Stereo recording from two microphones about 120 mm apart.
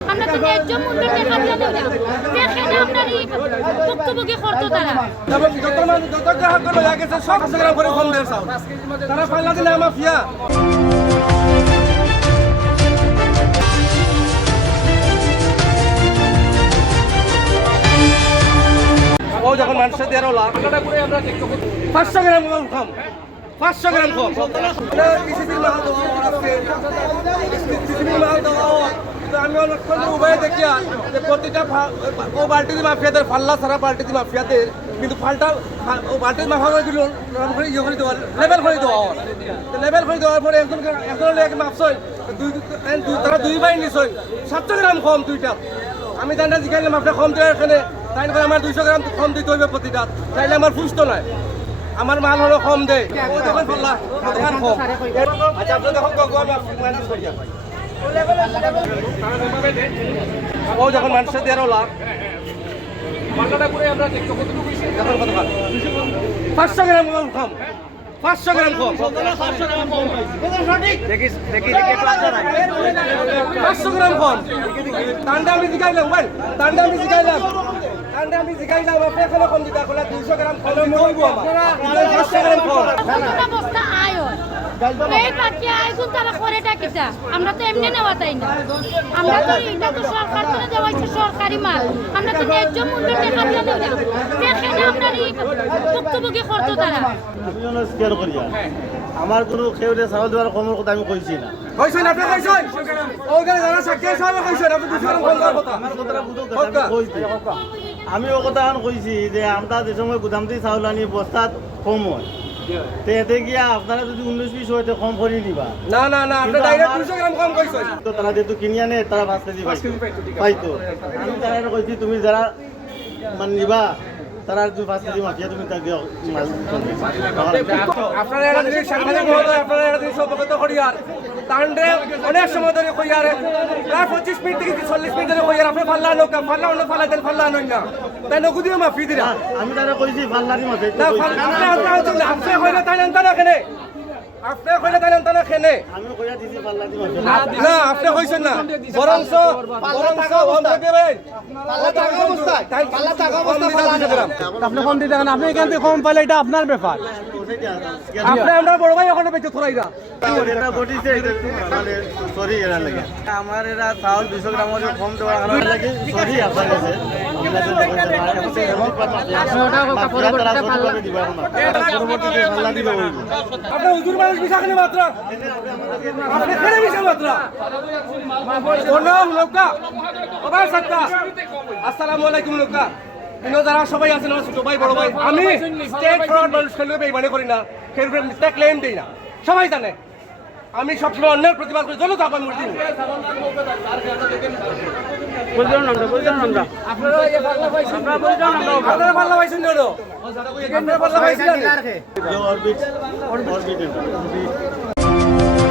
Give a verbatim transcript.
আমরা তো ন্যায্য মূল্য টাকা দিয়ে দেব না দেখেন আপনারই ভুক্তভোগী করতে তারা তবে যত মানুষ যত গ্রাহক লয়া গেছে সব জায়গা করে কম দেয় চাও তারা ফাইলা দিলে মাফিয়া ও যখন মানুষের দেড় লাখ টাকা করে আমরা পাঁচশো গ্রাম কম পাঁচশো গ্রাম কম কৃষির মাল দেওয়া আজকে কৃষির মাল দেওয়া আমি অনেকক্ষণ উভয় দেখি যে প্রতিটা ও বাল্টিতে মাফিয়াদের ফাল্লা সারা বাল্টিতে মাফিয়াদের কিন্তু ফালটা ও বাল্টির মাফাগুলো ইয়ে করে দেওয়ার লেভেল করে দেওয়া লেভেল করে দেওয়ার পরে একজন একজন মাপছই দুই তারা দুই বাই নিছই সাতশো গ্রাম কম দুইটা আমি জানি না যেখানে মাপটা কম দেওয়ার এখানে তাই করে আমার দুইশো গ্রাম কম দিতে হইবে প্রতিটা তাইলে আমার পুষ্ট নয় আমার মাল হলো কম দেয় ও যখন ফাল্লা দোকান কম আচ্ছা আপনি দেখুন মাইনাস করি ও যখন মানুষের দেড় লাখ পাঁচশো গ্রাম কম পাঁচশো গ্রাম কম পাঁচশো গ্রাম কম তান্ডা আমি শিখাইলাম ভাই তান্ডা আমি শিখাইলাম তান্ডা আমি শিখাইলাম আপনি এখনো কম দিতে আসলে দুইশো গ্রাম কম পাঁচশো গ্রাম কম আমরা তো এমনি নেওয়া তাই না আমরা তো এটা তো সরকার থেকে দেওয়া হয়েছে সরকারি মাল আমরা তো ন্যায্য মূল্য টাকা দিয়ে দেব না দেখেন আপনারই ভুক্তভোগী করতে তারা আমি অনেক স্কেয়ার করিয়া আমার কোনো খেউরে চাউল দেওয়ার কমর কথা আমি কইছি না কইছেন আপনি কইছেন ওখানে যারা সাক্ষী সাহেব কইছেন আপনি দুশো গ্রাম কম দেওয়ার কথা আমার কথাটা বুঝো কথা আমি কইছি আমি ও কথা আন কইছি যে আমরা যে সময় গুদাম থেকে চাউল আনি বস্তা কম হয় তেতে গিয়া আপনারা যদি উনিশ বিশ হইতে কম করে দিবা না না না আপনি ডাইরেক্ট দুইশো গ্রাম কম কইছেন তো তারা যেহেতু কিনি আনে তারা পাঁচ কেজি পাইতো আমি তারা কইছি তুমি যারা মানে নিবা তারা দুই পাঁচ কেজি মাফিয়া তুমি তাকে আপনারা এটা যদি সাংবাদিক মহোদয় আপনারা এটা যদি অবগত করি আর তান্ডে অনেক সময় ধরে কই আর প্রায় পঁচিশ মিনিট থেকে চল্লিশ মিনিট ধরে কই আর আপনি ফাল্লা নৌকা ফাল্লা অন্য ফাল্লা দেন ফাল্লা নই না তাই নকুদিও মাফি দিরা আমি তারা কইছি ফাল্লারি মাফি না আপনি আপনি কইলে তাই না না কেনে আপনি কইলে তাই না না কেনে আমি কইয়া দিছি ফাল্লারি মাফি না আপনি কইছেন না বরংস বরংস বন্ধ করবেন ফাল্লা টাকা অবস্থায় তাই ফাল্লা টাকা অবস্থায় আপনি কম দিতে দেন আপনি এখান থেকে কম পাইলে এটা আপনার ব্যাপার আপনি আমরা বড় ভাই ওখানে বেঁচে থরাইরা এটা বডিছে মানে সরি এরা লাগে আমার এরা চাউল দুইশো গ্রামের কম দেওয়ার কারণে লাগে সরি আপনার কাছে আপনি হুজুর মানুষ বিশাখানি মাত্র আপনি কেন বিশা মাত্র কোন লোকা ওবা সত্তা আসসালামু আলাইকুম লোকা ইনো যারা সবাই আছেন আমার ছোট ভাই বড় ভাই আমি স্টেট ফরওয়ার্ড মানুষ খেলবে বেইমানি করি না খেলবে মিস্টেক ক্লেম দেই না সবাই জানে আমি সবসময় অন্যের প্রতিবাদ করি জন্য চাপান মূর্তি বুঝলেন না বুঝলেন না আপনারা এই পাল্লা পাইছেন আপনারা বুঝলেন না আপনারা পাল্লা পাইছেন না আপনারা পাল্লা পাইছেন না অরবিট অরবিট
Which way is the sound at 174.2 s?
45° left (ahead or behind).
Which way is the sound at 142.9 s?
15° left (ahead or behind).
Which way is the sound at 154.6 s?
10° right (ahead or behind).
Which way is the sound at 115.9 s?
5° left (ahead or behind).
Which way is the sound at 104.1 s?
10° left (ahead or behind).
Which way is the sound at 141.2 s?
5° right (ahead or behind).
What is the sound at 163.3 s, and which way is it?
Speech, 5° right (ahead or behind).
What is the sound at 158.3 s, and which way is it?
Speech, 15° right (ahead or behind).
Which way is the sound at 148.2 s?
10° right (ahead or behind).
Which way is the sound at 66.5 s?
30° left (ahead or behind).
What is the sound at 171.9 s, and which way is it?
Speech, 5° right (ahead or behind).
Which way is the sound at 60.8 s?
10° right (ahead or behind).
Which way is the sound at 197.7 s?
10° right (ahead or behind).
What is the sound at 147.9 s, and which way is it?
A man's voice, 30° right (ahead or behind).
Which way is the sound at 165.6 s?
10° right (ahead or behind).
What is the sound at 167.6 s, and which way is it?
A man's voice, 25° left (ahead or behind).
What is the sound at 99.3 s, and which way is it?
Speech, 10° left (ahead or behind).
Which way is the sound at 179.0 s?
10° left (ahead or behind).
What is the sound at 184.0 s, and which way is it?
Speech, 5° left (ahead or behind).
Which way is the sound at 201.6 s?
20° left (ahead or behind).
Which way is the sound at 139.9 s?
20° right (ahead or behind).